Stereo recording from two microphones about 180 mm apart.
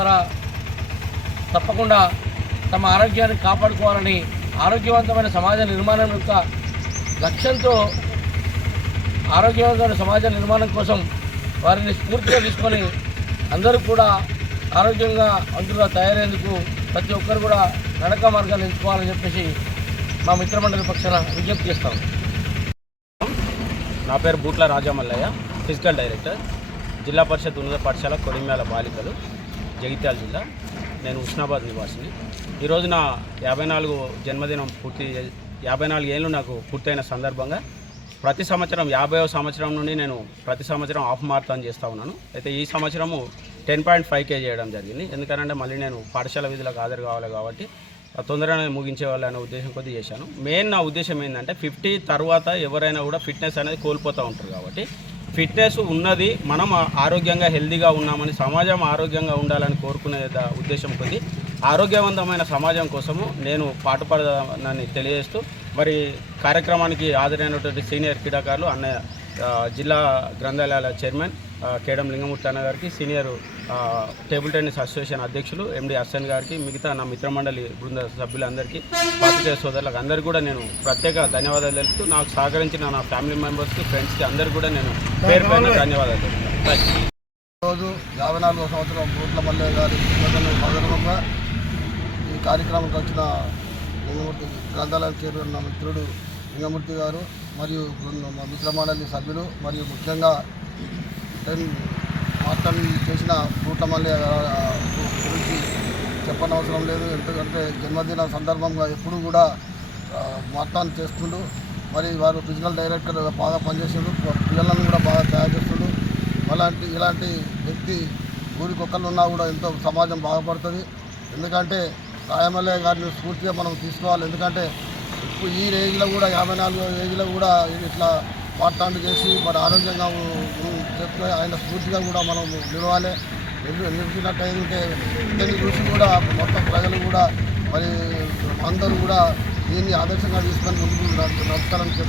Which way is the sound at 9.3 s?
25° right (ahead or behind).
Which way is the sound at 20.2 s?
20° right (ahead or behind).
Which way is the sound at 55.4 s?
30° right (ahead or behind).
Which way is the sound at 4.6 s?
25° right (ahead or behind).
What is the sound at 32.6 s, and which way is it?
A man's voice, 30° right (ahead or behind).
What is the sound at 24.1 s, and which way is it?
A man's voice, 30° right (ahead or behind).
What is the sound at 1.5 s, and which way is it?
Speech, 25° right (ahead or behind).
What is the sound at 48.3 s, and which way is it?
Speech, 30° right (ahead or behind).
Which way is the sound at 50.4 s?
35° right (ahead or behind).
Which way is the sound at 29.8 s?
30° right (ahead or behind).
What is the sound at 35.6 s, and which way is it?
A man's voice, 30° right (ahead or behind).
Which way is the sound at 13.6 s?
25° right (ahead or behind).